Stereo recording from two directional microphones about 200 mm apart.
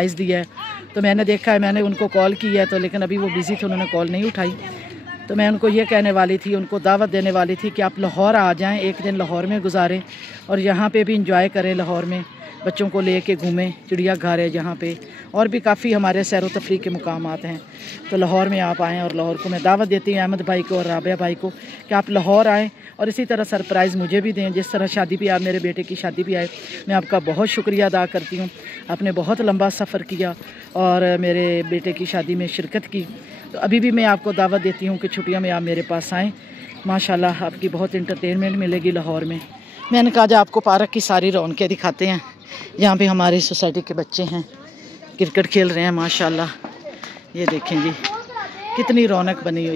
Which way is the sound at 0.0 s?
5° right (ahead or behind).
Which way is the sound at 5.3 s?
5° right (ahead or behind).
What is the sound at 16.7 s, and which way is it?
Speech, 5° right (ahead or behind).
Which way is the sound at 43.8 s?
15° right (ahead or behind).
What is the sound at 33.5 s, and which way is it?
Speech, 5° right (ahead or behind).